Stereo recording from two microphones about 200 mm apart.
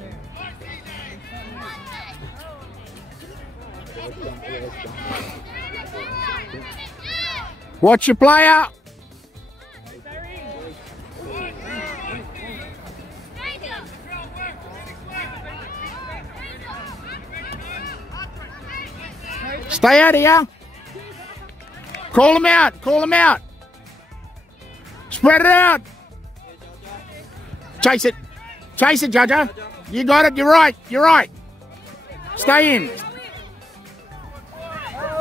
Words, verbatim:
Watch your player. Stay out of here. Call them out. Call them out. Spread it out. Chase it. Chase it, Jojo. You got it. You're right. You're right. Stay in.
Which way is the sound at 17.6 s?
50° left (ahead or behind).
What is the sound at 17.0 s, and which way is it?
Music, 50° left (ahead or behind).